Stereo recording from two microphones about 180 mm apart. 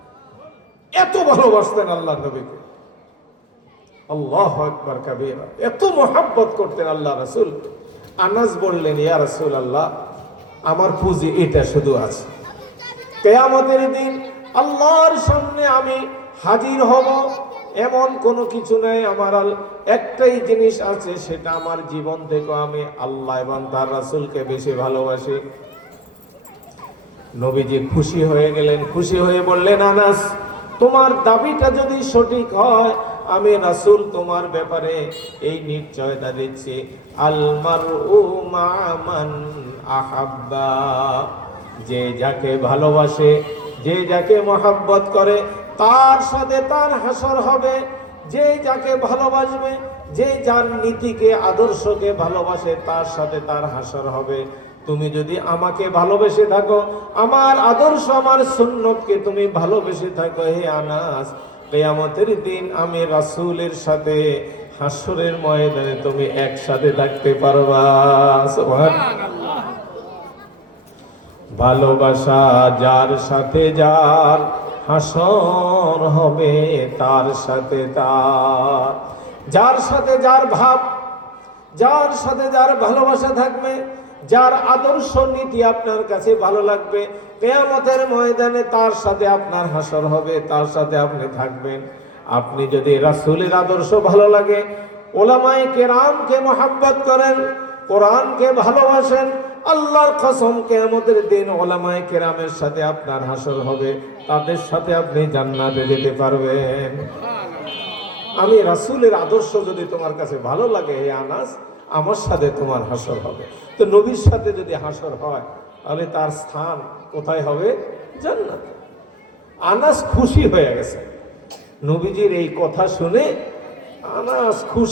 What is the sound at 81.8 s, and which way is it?
A man's voice, 45° left (ahead or behind).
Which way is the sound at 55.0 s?
45° left (ahead or behind).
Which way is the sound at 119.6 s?
45° left (ahead or behind).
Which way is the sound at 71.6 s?
45° left (ahead or behind).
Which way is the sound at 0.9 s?
45° left (ahead or behind).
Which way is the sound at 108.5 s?
45° left (ahead or behind).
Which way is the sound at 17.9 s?
45° left (ahead or behind).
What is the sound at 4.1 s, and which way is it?
A man's voice, 45° left (ahead or behind).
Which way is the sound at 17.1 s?
25° left (ahead or behind).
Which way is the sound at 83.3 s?
45° left (ahead or behind).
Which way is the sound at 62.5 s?
45° left (ahead or behind).